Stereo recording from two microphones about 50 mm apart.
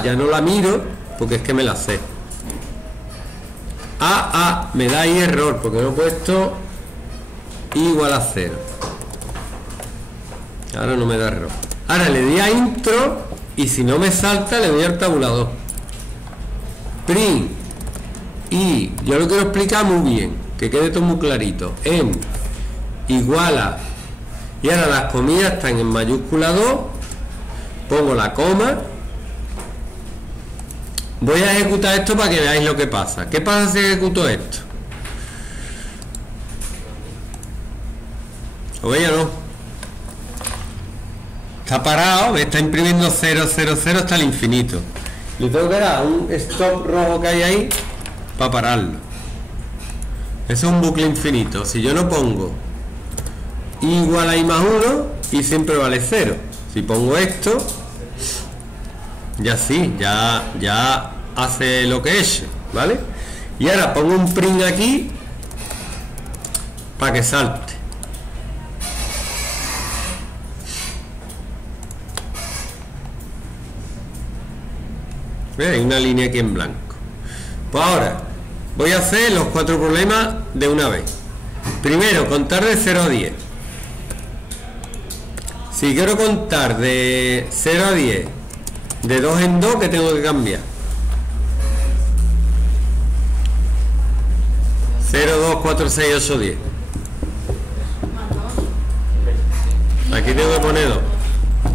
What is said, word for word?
Ya no la miro porque es que me la sé. Ah, ah, me da ahí error porque no he puesto igual a cero. Ahora no me da error. Ahora le doy a intro y si no me salta le doy al tabulador. Print. Y yo lo quiero explicar muy bien, que quede todo muy clarito. En igual a. Y ahora las comillas están en mayúscula dos. Pongo la coma. Voy a ejecutar esto para que veáis lo que pasa. ¿Qué pasa si ejecuto esto? ¿Lo veis o no? Está parado, me está imprimiendo cero, cero, cero hasta el infinito. Le tengo que dar un stop rojo que hay ahí para pararlo. Eso es un bucle infinito. Si yo no pongo igual a i más uno, y siempre vale cero. Si pongo esto, ya sí, ya, ya hace lo que es, ¿vale? Y ahora pongo un print aquí para que salte. ¿Ves? Hay una línea aquí en blanco. Pues ahora voy a hacer los cuatro problemas de una vez. Primero, contar de cero a diez. Si quiero contar de cero a diez de dos en dos, ¿qué tengo que cambiar? cero, dos, cuatro, seis, ocho, diez. Aquí tengo que poner dos.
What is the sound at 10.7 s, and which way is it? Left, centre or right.
A man's voice, centre.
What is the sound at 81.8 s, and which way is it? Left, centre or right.
Speech, centre.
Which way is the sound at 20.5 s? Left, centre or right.
Centre.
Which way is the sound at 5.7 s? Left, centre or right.
Centre.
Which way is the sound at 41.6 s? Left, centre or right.
Centre.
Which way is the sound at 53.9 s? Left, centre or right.
Centre.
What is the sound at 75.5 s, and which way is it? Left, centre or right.
A man's voice, centre.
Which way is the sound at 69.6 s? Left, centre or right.
Left.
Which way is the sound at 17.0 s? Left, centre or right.
Centre.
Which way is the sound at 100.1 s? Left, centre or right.
Centre.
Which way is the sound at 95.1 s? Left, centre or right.
Centre.